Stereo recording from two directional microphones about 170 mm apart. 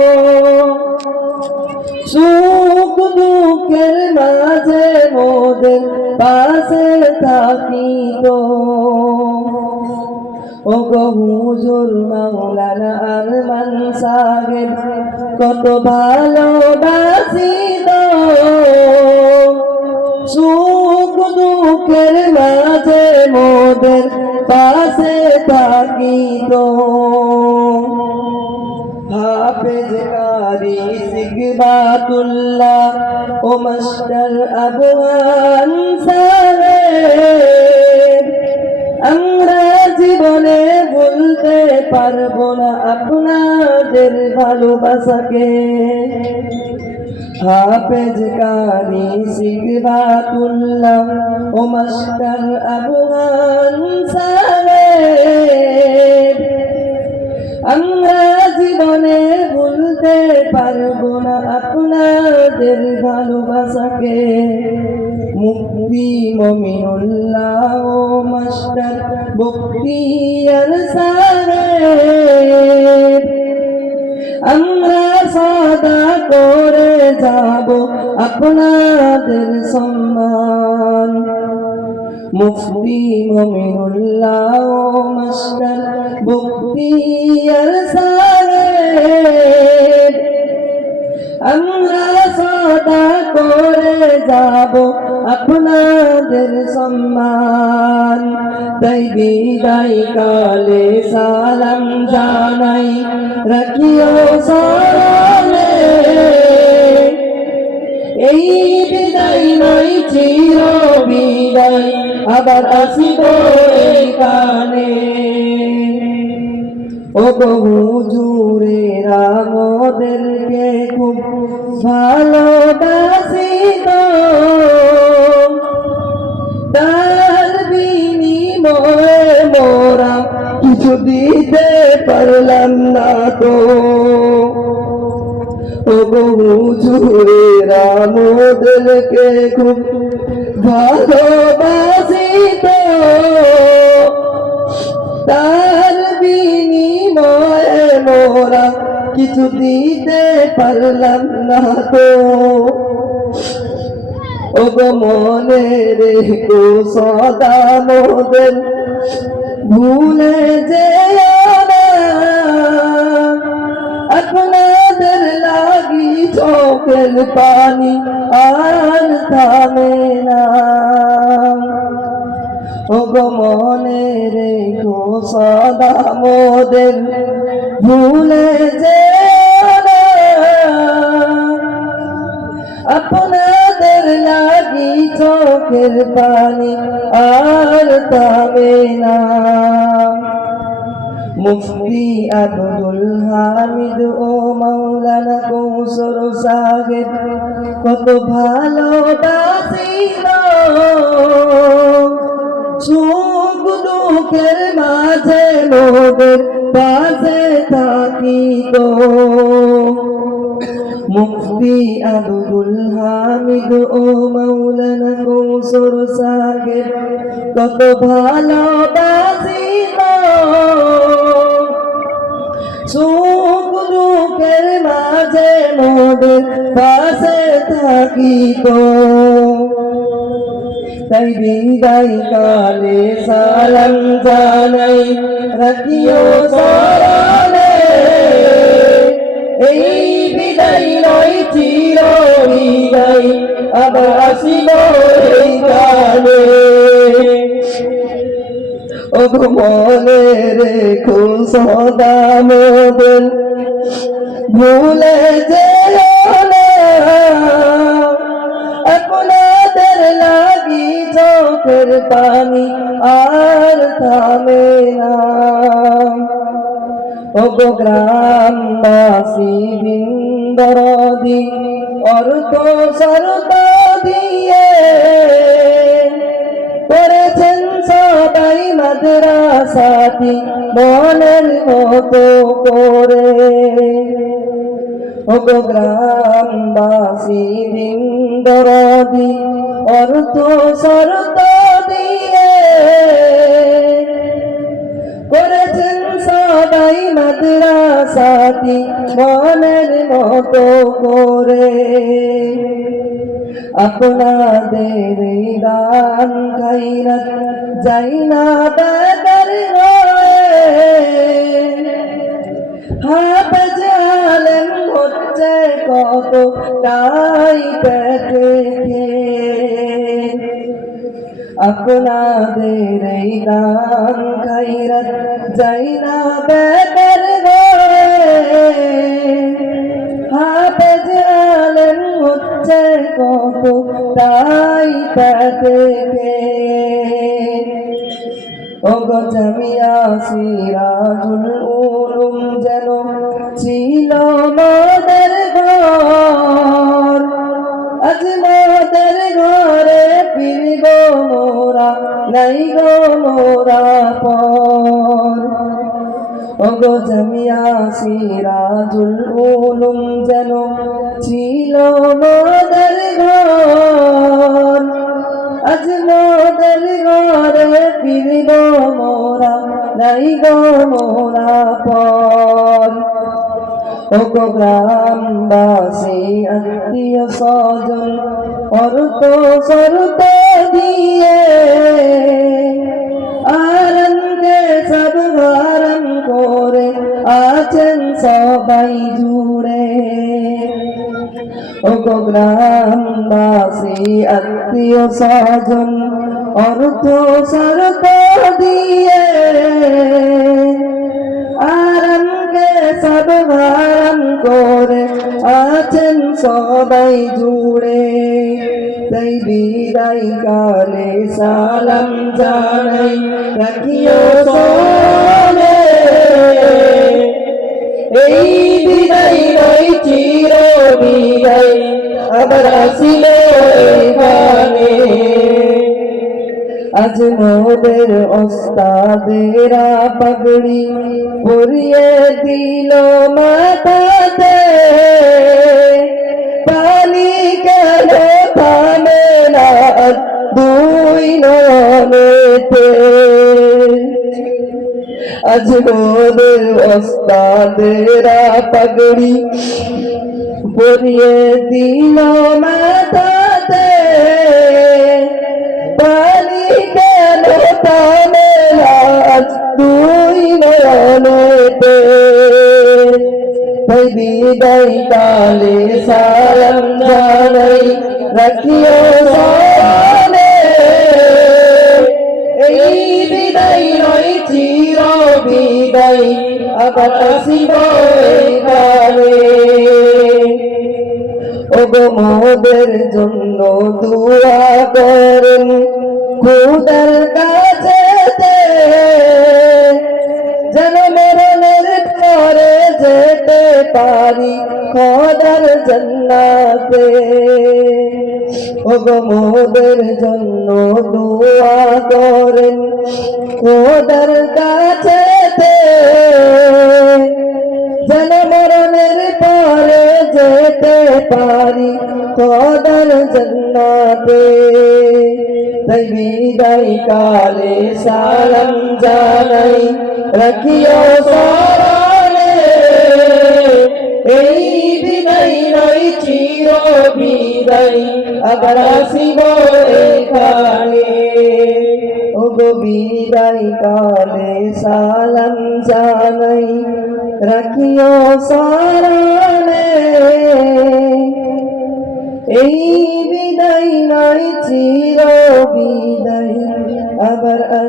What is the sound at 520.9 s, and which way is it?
Chant, 20° left (ahead or behind).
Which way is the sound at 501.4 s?
25° left (ahead or behind).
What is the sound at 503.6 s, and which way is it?
Chant, 25° left (ahead or behind).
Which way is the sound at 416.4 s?
20° left (ahead or behind).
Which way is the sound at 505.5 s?
25° left (ahead or behind).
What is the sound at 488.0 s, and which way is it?
Music, 20° left (ahead or behind).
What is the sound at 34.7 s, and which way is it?
Music, 35° left (ahead or behind).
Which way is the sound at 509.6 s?
25° left (ahead or behind).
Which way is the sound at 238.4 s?
25° left (ahead or behind).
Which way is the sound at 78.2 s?
20° left (ahead or behind).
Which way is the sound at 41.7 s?
25° left (ahead or behind).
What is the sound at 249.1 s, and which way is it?
A man's voice, 25° left (ahead or behind).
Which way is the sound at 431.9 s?
20° left (ahead or behind).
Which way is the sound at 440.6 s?
25° left (ahead or behind).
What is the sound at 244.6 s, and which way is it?
Music, 25° left (ahead or behind).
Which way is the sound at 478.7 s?
25° left (ahead or behind).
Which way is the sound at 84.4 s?
25° left (ahead or behind).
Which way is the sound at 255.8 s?
25° left (ahead or behind).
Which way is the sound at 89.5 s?
35° left (ahead or behind).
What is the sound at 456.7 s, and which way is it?
Music, 25° left (ahead or behind).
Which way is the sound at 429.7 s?
20° left (ahead or behind).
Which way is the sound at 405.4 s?
20° left (ahead or behind).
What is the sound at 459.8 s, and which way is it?
Music, 30° left (ahead or behind).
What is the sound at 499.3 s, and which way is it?
Mantra, 25° left (ahead or behind).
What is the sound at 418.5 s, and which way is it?
Music, 25° left (ahead or behind).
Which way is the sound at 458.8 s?
20° left (ahead or behind).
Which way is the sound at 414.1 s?
25° left (ahead or behind).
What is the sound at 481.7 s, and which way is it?
Mantra, 30° left (ahead or behind).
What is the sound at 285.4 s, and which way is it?
A man's voice, 15° left (ahead or behind).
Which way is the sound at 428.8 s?
20° left (ahead or behind).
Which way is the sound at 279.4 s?
25° left (ahead or behind).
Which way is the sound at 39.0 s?
20° left (ahead or behind).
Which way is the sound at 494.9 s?
25° left (ahead or behind).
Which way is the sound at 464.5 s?
20° left (ahead or behind).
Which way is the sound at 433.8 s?
20° left (ahead or behind).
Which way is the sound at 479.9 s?
35° left (ahead or behind).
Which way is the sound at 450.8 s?
25° left (ahead or behind).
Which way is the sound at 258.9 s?
20° left (ahead or behind).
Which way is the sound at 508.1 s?
30° left (ahead or behind).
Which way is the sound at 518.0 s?
25° left (ahead or behind).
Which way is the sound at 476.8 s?
20° left (ahead or behind).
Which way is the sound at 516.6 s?
30° left (ahead or behind).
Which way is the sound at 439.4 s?
20° left (ahead or behind).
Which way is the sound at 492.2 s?
25° left (ahead or behind).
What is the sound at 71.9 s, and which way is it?
Music, 30° left (ahead or behind).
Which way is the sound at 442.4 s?
25° left (ahead or behind).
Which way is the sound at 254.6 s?
20° left (ahead or behind).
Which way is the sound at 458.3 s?
25° left (ahead or behind).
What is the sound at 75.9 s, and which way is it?
Music, 25° left (ahead or behind).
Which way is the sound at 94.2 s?
25° left (ahead or behind).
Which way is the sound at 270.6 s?
30° left (ahead or behind).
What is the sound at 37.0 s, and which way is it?
Music, 25° left (ahead or behind).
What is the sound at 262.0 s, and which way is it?
Mantra, 25° left (ahead or behind).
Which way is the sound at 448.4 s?
20° left (ahead or behind).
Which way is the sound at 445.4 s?
25° left (ahead or behind).